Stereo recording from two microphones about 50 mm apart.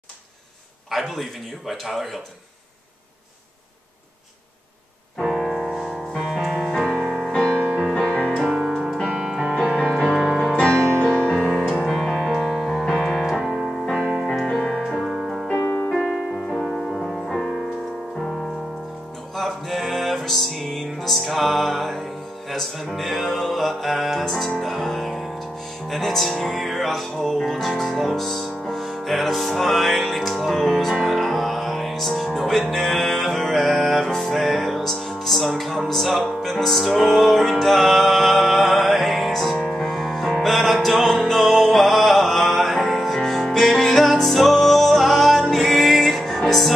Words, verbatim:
I Believe in You by Tyler Hilton. No, I've never seen the sky as vanilla as tonight, and it's here I hold you close, and I finally close my eyes. No, it never ever fails. The sun comes up and the story dies, but I don't know why. Baby, that's all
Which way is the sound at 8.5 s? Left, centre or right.
Centre.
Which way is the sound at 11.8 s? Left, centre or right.
Centre.